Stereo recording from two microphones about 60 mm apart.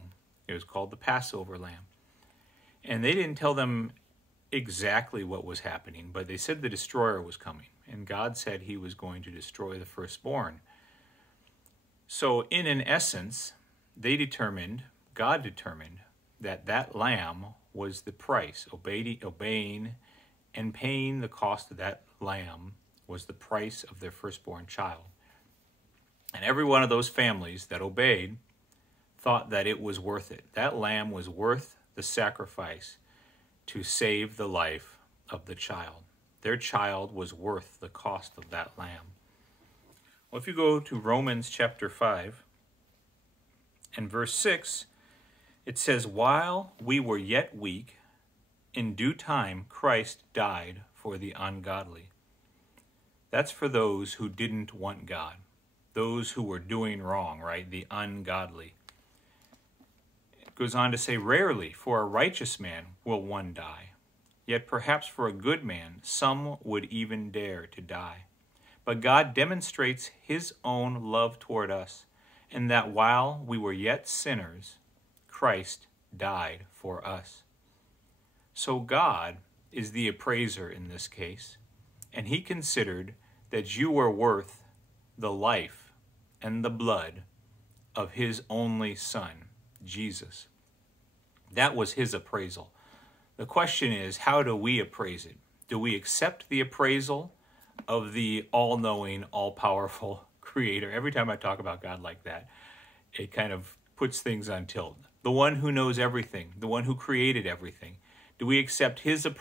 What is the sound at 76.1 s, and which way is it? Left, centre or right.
Speech, centre.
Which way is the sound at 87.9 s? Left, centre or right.
Centre.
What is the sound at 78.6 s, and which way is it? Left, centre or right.
Speech, centre.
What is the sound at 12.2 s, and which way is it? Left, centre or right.
Speech, centre.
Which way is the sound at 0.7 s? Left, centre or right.
Centre.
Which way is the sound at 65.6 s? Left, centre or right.
Centre.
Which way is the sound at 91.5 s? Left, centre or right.
Centre.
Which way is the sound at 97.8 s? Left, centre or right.
Centre.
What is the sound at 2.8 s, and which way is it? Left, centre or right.
Speech, centre.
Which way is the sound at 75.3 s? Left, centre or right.
Centre.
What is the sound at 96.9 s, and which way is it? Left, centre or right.
Speech, left.